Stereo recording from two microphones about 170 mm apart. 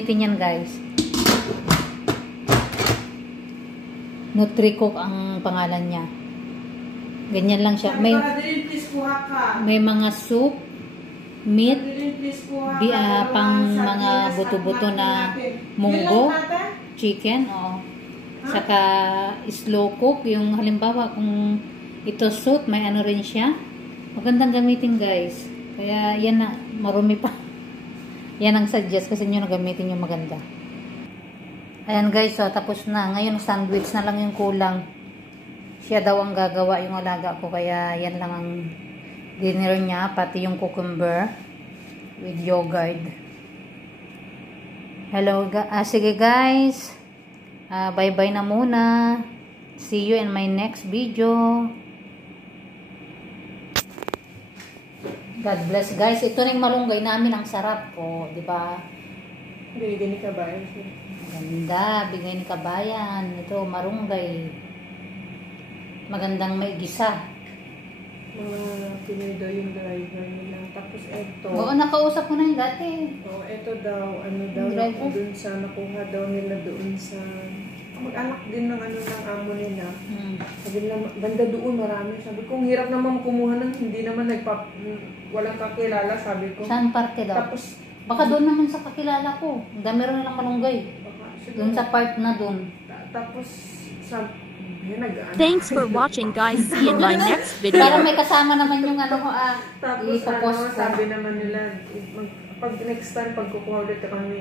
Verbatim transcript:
Yan guys. Nutri-Cook ang pangalan niya. Ganyan lang siya. May, may mga soup, meat, di, uh, pang mga buto-buto na munggo, chicken, o saka slow cook. Yung halimbawa kung ito soup, may ano rin siya. Magandang gamitin guys. Kaya yan na, marumi pa. Yan ang suggest kasi nyo na gamitin yung maganda. Ayan guys, so tapos na. Ngayon sandwich na lang yung kulang. Siya daw ang gagawa yung alaga ko. Kaya yan lang ang dinner niya. Pati yung cucumber with yogurt. Hello, ah, sige guys. Uh, bye bye na muna. See you in my next video. God bless guys. Ito na yung malunggay namin. Ang sarap po. Diba? Bigay ni kabayan. Ganda. Bigay ni kabayan. Ito, marunggay. Magandang may gisa. Mga pinido yung driver nila. Tapos ito. Oo, nakausap ko na yung dati. Oo, ito daw. Ano daw. Doon sa nakuha daw nila doon sa... Mag-anak din ng ano ng amo nila. Hmm. Sabi nila, banda doon marami. Sabi ko, hirap naman kumuha ng hindi naman nagpa, walang kakilala, sabi ko. Saan parte daw? Tapos, baka doon naman sa kakilala ko. Dami rin lang malunggay. Doon sa part na doon. Tapos, sabi, nag-ano. Thanks for watching guys. See you in my next video. Para may kasama naman yung ano ko, ah, tapos ano, sabi naman nila, pag next time, pag kukuha ulit kami,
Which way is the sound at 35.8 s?
15° left (ahead or behind).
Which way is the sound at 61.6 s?
25° left (ahead or behind).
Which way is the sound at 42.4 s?
15° left (ahead or behind).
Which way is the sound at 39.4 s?
15° left (ahead or behind).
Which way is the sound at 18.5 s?
40° left (ahead or behind).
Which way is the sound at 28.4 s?
30° left (ahead or behind).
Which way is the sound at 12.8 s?
35° left (ahead or behind).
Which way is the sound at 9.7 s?
35° left (ahead or behind).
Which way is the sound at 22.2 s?
45° left (ahead or behind).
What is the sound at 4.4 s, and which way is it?
A woman's voice, 30° left (ahead or behind).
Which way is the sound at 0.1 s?
10° left (ahead or behind).